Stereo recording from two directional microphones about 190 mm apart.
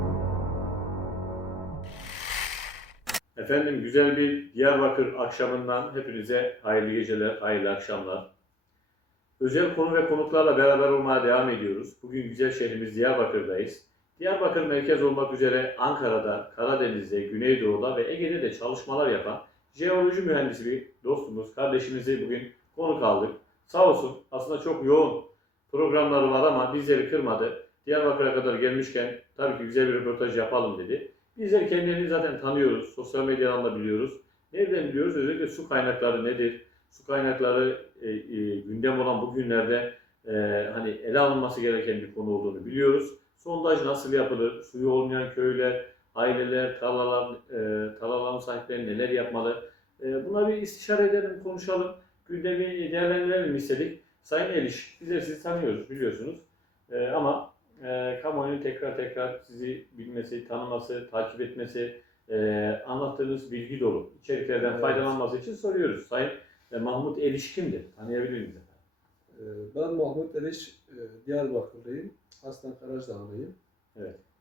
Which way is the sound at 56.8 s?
15° left (ahead or behind).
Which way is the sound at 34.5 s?
15° left (ahead or behind).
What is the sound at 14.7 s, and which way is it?
A man's voice, 15° left (ahead or behind).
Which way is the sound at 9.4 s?
15° left (ahead or behind).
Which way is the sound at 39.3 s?
20° left (ahead or behind).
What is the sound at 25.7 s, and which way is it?
Speech, 15° left (ahead or behind).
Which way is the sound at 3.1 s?
Centre (ahead or behind).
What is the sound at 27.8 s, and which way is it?
Speech, 20° left (ahead or behind).